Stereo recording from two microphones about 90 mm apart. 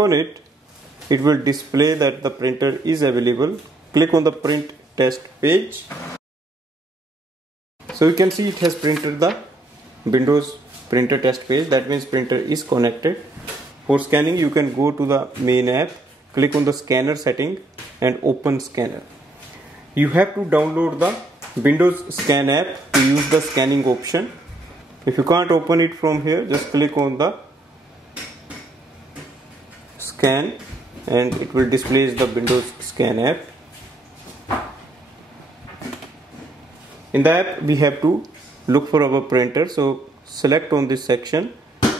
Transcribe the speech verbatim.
On it, it will display that the printer is available. Click on the print test page. So you can see it has printed the Windows printer test page. That means printer is connected. For scanning, you can go to the main app, click on the scanner setting and open scanner. You have to download the Windows Scan app to use the scanning option. If you can't open it from here, just click on the scan and it will display the Windows Scan app. In the app we have to look for our printer, so select on this section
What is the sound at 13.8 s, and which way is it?
Speech, 15° right (ahead or behind).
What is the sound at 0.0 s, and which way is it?
A man's voice, 40° right (ahead or behind).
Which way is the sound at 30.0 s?
35° right (ahead or behind).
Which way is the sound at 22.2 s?
40° right (ahead or behind).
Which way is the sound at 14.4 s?
35° right (ahead or behind).